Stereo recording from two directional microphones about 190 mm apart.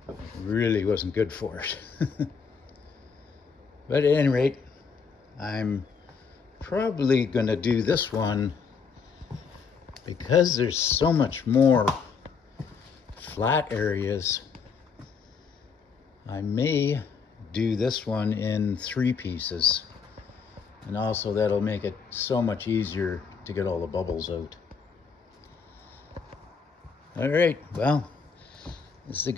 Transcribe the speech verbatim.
really wasn't good for it. But at any rate, I'm probably going to do this one because there's so much more flat areas. I may do this one in three pieces, and also that'll make it so much easier to get all the bubbles out. All right, well, this is the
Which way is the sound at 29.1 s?
10° left (ahead or behind).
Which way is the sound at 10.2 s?
20° left (ahead or behind).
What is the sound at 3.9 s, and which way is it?
Speech, 10° left (ahead or behind).